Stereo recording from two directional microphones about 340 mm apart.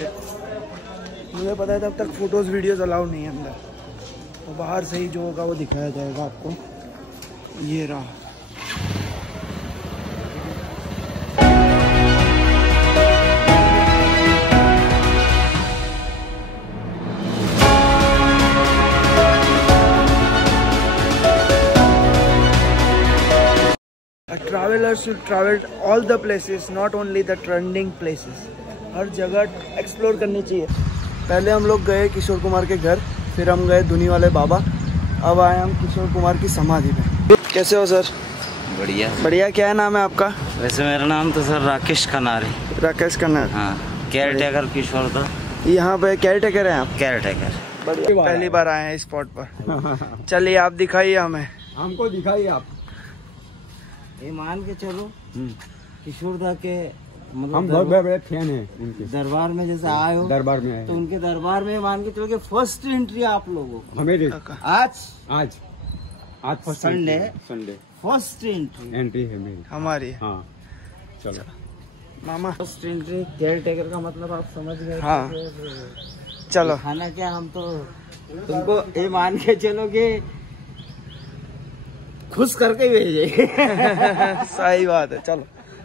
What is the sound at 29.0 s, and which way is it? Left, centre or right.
Speech, centre.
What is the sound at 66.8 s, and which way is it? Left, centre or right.
Speech, right.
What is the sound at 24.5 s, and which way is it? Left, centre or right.
Speech, centre.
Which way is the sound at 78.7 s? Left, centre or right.
Centre.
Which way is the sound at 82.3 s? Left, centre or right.
Centre.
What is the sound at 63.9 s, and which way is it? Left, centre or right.
Speech, centre.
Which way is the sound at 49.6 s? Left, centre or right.
Centre.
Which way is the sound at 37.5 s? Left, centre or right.
Centre.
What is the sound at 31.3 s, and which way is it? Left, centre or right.
Speech, centre.